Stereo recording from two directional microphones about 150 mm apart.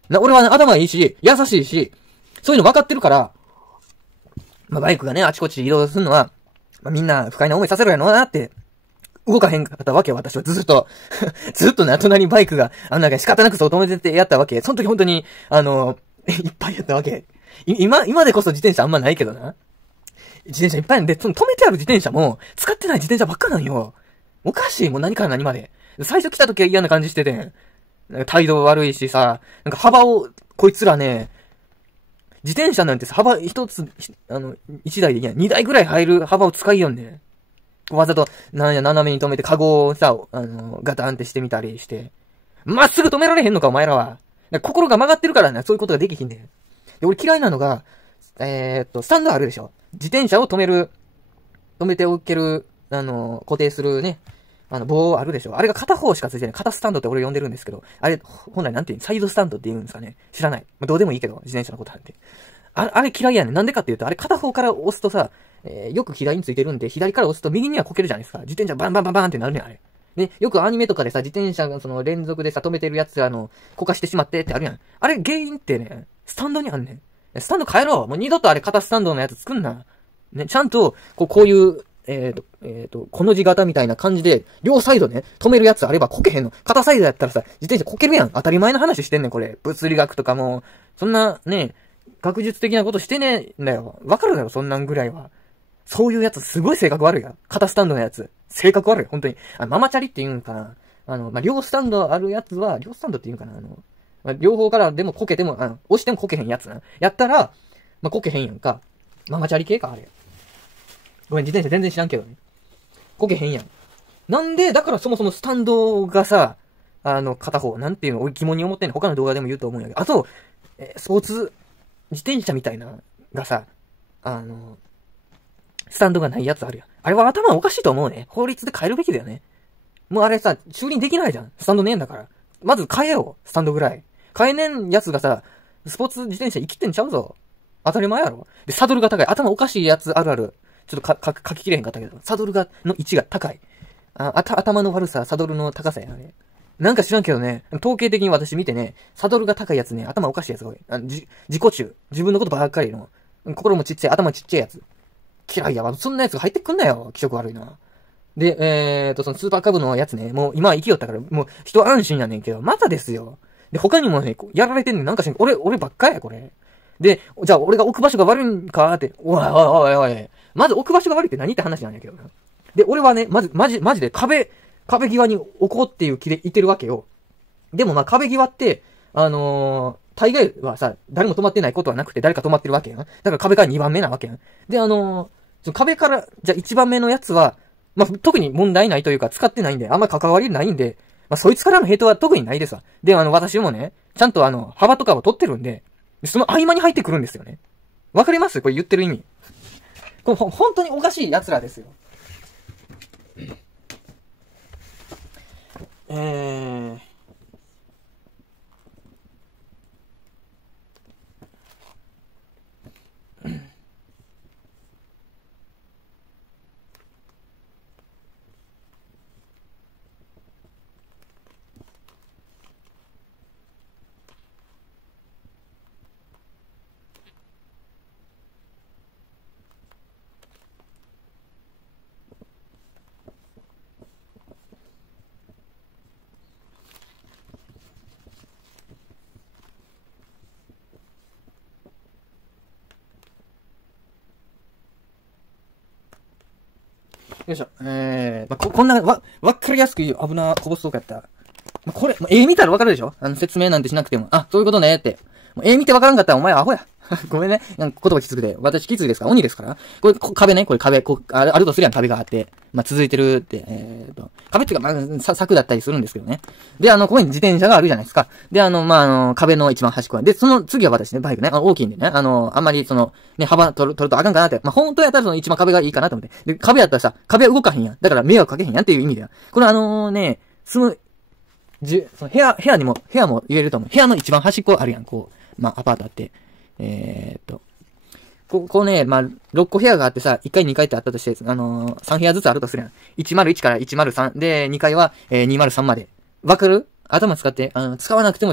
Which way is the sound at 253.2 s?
35° right (ahead or behind).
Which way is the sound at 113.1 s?
30° right (ahead or behind).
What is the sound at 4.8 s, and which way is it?
Speech, 5° right (ahead or behind).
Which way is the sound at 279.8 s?
10° right (ahead or behind).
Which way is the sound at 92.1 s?
15° right (ahead or behind).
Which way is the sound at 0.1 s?
30° right (ahead or behind).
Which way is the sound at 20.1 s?
20° right (ahead or behind).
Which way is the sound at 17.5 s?
5° right (ahead or behind).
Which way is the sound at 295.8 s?
25° right (ahead or behind).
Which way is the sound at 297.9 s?
25° right (ahead or behind).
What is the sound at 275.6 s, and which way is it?
Speech, 30° right (ahead or behind).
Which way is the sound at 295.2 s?
50° right (ahead or behind).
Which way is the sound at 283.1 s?
25° right (ahead or behind).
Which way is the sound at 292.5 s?
20° right (ahead or behind).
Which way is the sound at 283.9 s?
50° right (ahead or behind).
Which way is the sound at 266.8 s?
25° right (ahead or behind).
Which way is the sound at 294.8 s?
25° right (ahead or behind).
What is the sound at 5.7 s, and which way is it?
Speech, 20° right (ahead or behind).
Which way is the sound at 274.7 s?
35° right (ahead or behind).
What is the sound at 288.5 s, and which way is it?
Speech, 30° right (ahead or behind).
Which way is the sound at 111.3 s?
50° right (ahead or behind).